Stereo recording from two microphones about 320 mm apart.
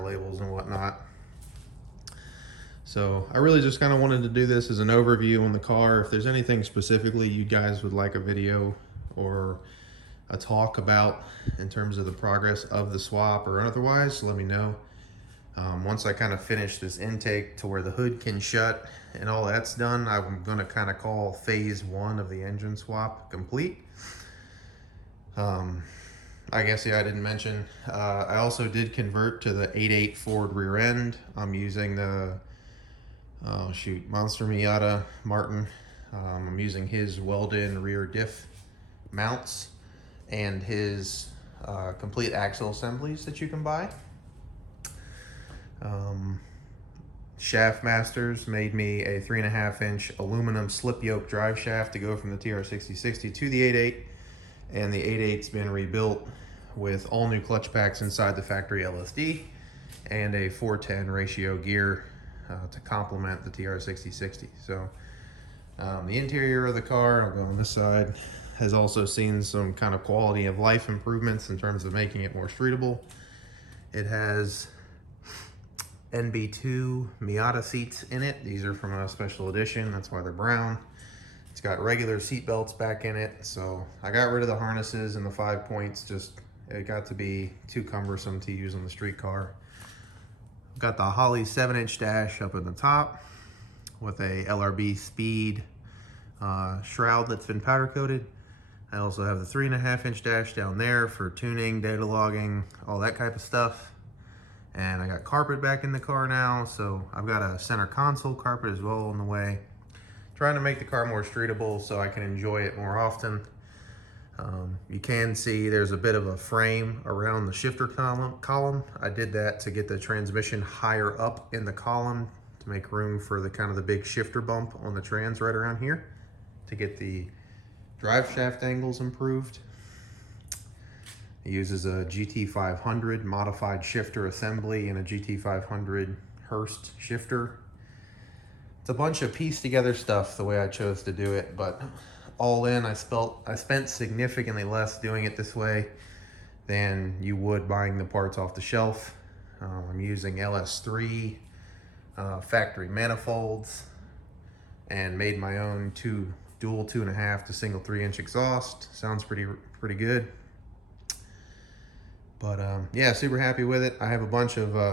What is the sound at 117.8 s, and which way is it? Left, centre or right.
Speech, centre.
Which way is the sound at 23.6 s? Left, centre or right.
Centre.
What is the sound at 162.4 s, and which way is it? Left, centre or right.
Speech, centre.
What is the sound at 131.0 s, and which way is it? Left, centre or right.
Speech, centre.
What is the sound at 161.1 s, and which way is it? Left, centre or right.
Typing, centre.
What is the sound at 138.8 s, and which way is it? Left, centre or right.
Speech, centre.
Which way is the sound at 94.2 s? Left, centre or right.
Centre.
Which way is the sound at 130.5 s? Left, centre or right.
Centre.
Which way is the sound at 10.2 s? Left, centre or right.
Centre.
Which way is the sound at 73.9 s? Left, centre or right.
Centre.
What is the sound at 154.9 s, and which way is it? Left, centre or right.
Speech, centre.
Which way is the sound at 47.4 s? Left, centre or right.
Centre.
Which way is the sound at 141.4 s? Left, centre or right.
Centre.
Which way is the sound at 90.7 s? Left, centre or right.
Centre.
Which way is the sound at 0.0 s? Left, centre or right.
Centre.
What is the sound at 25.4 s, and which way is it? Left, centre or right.
Speech, centre.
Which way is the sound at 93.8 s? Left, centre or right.
Centre.